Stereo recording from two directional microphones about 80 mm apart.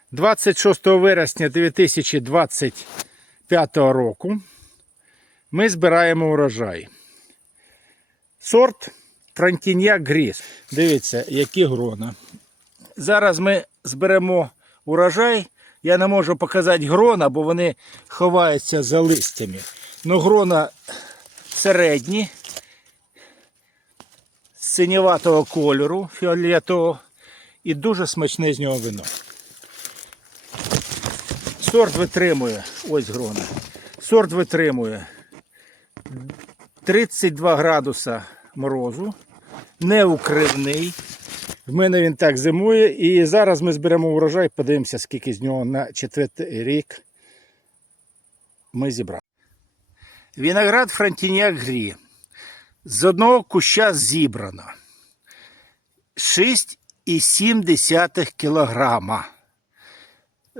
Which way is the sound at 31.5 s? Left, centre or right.
Right.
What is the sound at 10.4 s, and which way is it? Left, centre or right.
Speech, right.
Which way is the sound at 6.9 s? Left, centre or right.
Right.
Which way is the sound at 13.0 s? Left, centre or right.
Right.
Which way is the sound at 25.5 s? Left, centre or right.
Right.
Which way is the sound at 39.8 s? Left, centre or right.
Right.